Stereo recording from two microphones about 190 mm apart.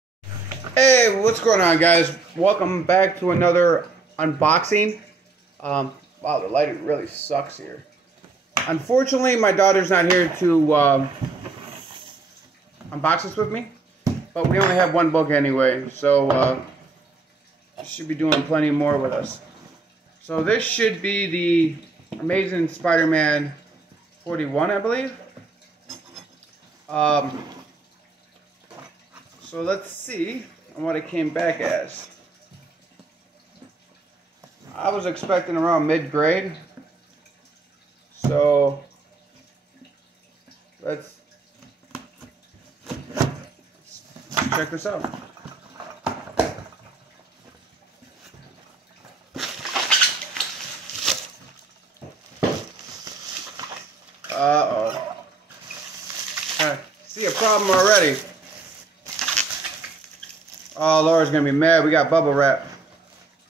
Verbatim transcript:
Hey, what's going on, guys? Welcome back to another unboxing. Um, wow, the lighting really sucks here. Unfortunately, my daughter's not here to um, unbox this with me, but we only have one book anyway, so uh, she should be doing plenty more with us. So this should be the Amazing Spider-Man forty-one, I believe. Um, so let's see what it came back as. I was expecting around mid-grade, so let's, let's check this out. Uh-oh. I see a problem already. Oh, Laura's gonna be mad. We got bubble wrap.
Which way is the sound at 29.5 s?
5° left (ahead or behind).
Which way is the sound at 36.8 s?
15° right (ahead or behind).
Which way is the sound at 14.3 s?
5° left (ahead or behind).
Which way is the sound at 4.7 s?
40° right (ahead or behind).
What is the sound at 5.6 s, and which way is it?
Speech, 5° left (ahead or behind).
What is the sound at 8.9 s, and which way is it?
Speech, 10° left (ahead or behind).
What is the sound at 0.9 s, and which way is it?
Speech, 10° left (ahead or behind).